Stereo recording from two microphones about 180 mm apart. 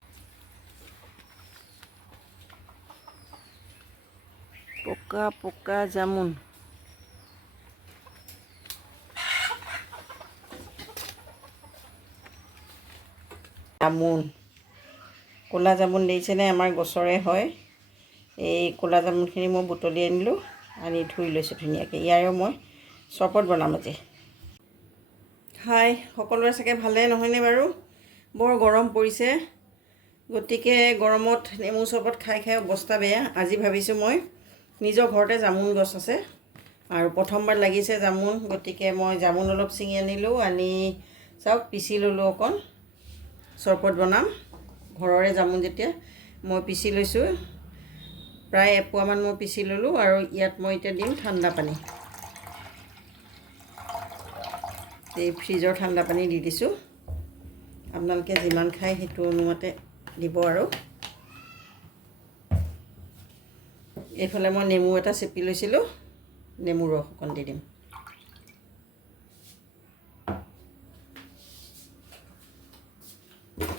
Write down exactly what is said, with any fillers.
পোকা পোকা জামুন। জামুন, ক'লা জামুন দেখিছেনে? আমাৰ গছৰে হয়। এই ক'লা জামুনখিনি মই বুটলি আনিলোঁ, আনি ধুই লৈছোঁ ধুনীয়াকৈ। ইয়াৰো মই চৰবত বনাম আজি। হাই সকলোৰে চাগে ভালে নহয়নে বাৰু? বৰ গৰম পৰিছে, গতিকে গৰমত নেমু চৰবত খাই খাই অৱস্থা বেয়া। আজি ভাবিছোঁ মই নিজৰ ঘৰতে জামুন গছ আছে আৰু প্ৰথমবাৰ লাগিছে জামুন, গতিকে মই জামুন অলপ ছিঙি আনিলোঁ। আনি চাওক পিচি ল'লোঁ, অকণ চৰবত বনাম। ঘৰৰে জামুন যেতিয়া মই পিচি লৈছোঁ, প্ৰায় এপোৱামান মই পিচি ল'লোঁ। আৰু ইয়াত মই এতিয়া দিম ঠাণ্ডা পানী। এই ফ্ৰিজৰ ঠাণ্ডা পানী দি দিছোঁ। আপোনালোকে যিমান খায় সেইটো অনুমতে দিব। আৰু এইফালে মই নেমু এটা চেপি লৈছিলোঁ, নেমু ৰস অকণ দি দিম।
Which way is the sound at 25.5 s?
55° right (ahead or behind).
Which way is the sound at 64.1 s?
55° right (ahead or behind).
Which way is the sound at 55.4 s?
60° right (ahead or behind).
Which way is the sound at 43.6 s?
55° right (ahead or behind).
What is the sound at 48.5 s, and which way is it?
Speech, 55° right (ahead or behind).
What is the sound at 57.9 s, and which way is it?
Speech, 60° right (ahead or behind).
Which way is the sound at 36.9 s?
55° right (ahead or behind).